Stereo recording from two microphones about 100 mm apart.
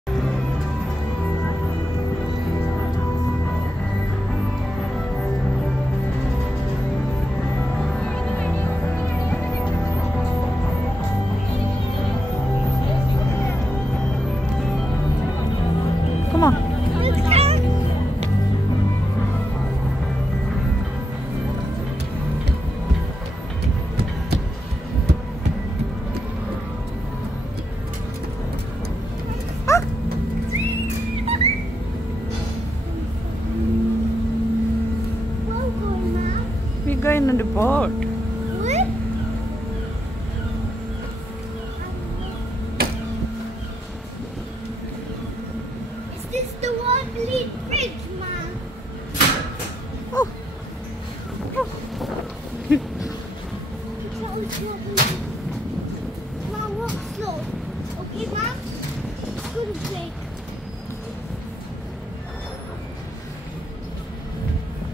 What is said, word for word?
Going on the boat. What? Is this the wobbly bridge, Mom? Oh. Oh. Mom, walk slow. Okay, Mom? Good break.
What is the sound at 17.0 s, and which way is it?
Music, 85° right.